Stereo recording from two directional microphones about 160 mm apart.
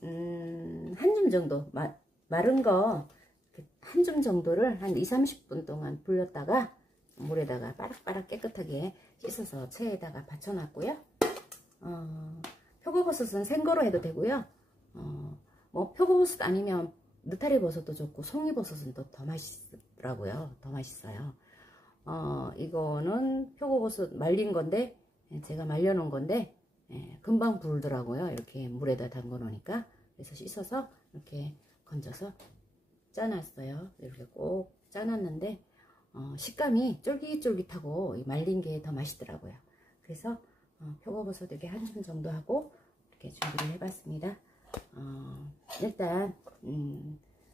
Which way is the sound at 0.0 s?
15° left (ahead or behind).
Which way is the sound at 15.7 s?
20° left (ahead or behind).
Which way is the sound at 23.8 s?
25° left (ahead or behind).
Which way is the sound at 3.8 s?
20° left (ahead or behind).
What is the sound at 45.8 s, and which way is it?
Speech, 20° left (ahead or behind).